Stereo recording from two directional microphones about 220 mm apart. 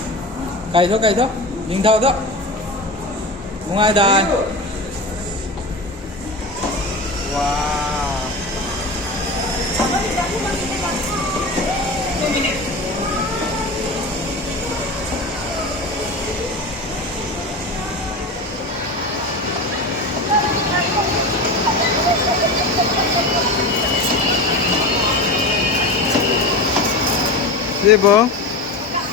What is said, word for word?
가이소 가이소 닝다오도 뭉아이다 와 Di ba?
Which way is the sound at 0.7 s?
25° right (ahead or behind).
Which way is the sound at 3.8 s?
20° right (ahead or behind).